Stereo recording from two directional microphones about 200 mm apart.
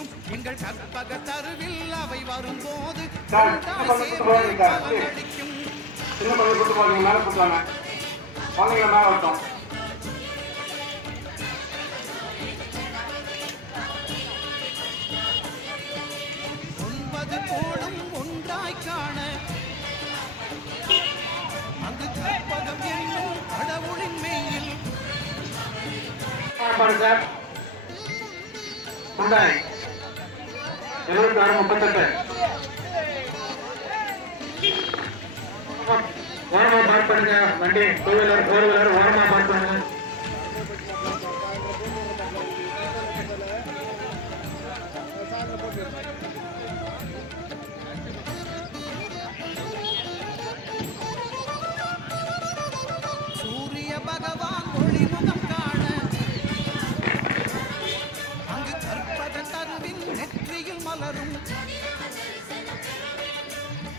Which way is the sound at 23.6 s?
Centre (ahead or behind).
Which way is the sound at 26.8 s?
55° right (ahead or behind).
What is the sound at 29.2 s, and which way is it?
A man's voice, 55° right (ahead or behind).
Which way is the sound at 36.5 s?
60° right (ahead or behind).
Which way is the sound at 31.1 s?
55° right (ahead or behind).